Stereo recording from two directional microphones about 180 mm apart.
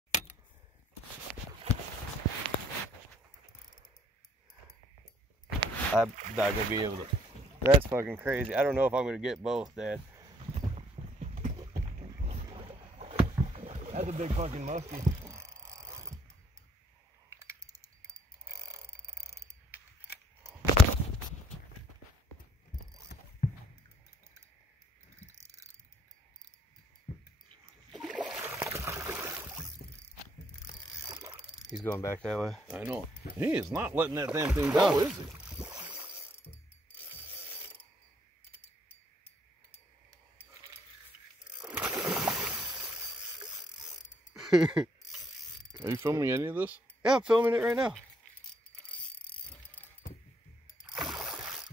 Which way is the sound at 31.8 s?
15° left (ahead or behind).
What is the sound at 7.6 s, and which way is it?
Speech, 15° right (ahead or behind).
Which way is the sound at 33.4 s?
15° right (ahead or behind).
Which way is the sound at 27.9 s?
5° right (ahead or behind).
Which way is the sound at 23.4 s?
45° left (ahead or behind).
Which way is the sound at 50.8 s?
Centre (ahead or behind).